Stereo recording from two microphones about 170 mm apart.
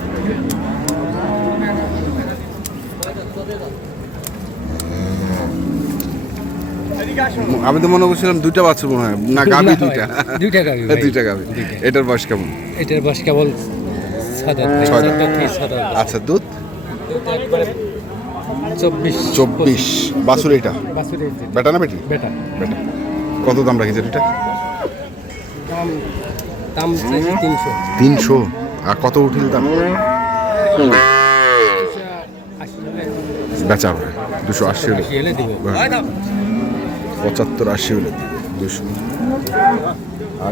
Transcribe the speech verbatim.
আমি তো মনে করছিলাম দুইটা বাছুর মনে হয় না, গাভী দুইটা দুইটা গাভী দুইটা গাভী। এটার বয়স কেমন? এটার বয়স কেবল ছয় দাঁত। আচ্ছা, দুধ চব্বিশ চব্বিশ বাছুর। এটা বেটা না বেটি? বেটা বেটা। কত দাম রাখেছে এটা? দাম তিনশো তিনশো। আর কত উঠিল দাম? বেচা হবে দুশো আশি হলে দিব, পঁচাত্তর আশি হলে দুশো।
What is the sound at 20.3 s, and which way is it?
A man's voice, centre (ahead or behind).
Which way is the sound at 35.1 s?
90° left.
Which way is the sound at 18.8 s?
70° left (ahead or behind).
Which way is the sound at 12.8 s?
75° left (ahead or behind).